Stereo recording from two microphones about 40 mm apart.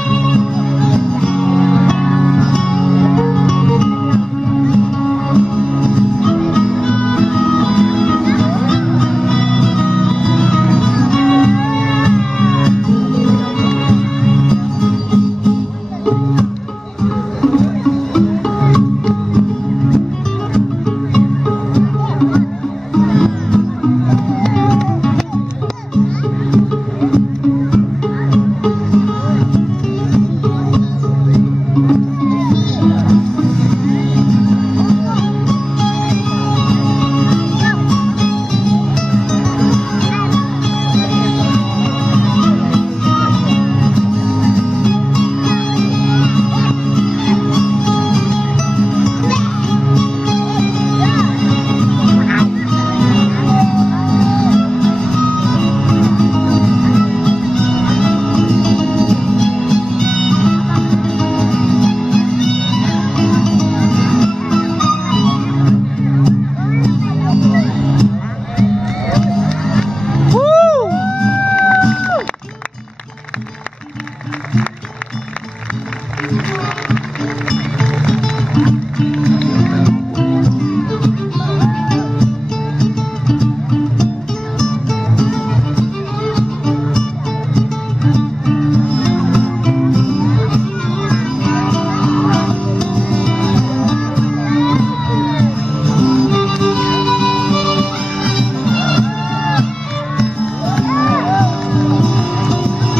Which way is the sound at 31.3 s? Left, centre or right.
Centre.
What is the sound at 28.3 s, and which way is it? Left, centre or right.
Music, centre.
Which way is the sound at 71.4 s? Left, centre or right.
Left.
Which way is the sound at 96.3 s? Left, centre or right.
Centre.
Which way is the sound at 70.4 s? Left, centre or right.
Centre.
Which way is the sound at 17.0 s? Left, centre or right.
Centre.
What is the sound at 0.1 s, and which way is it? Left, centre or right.
Music, centre.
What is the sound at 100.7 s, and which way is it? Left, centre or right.
Music, centre.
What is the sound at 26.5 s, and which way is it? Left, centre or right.
Music, centre.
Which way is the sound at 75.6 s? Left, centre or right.
Left.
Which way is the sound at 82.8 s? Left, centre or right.
Centre.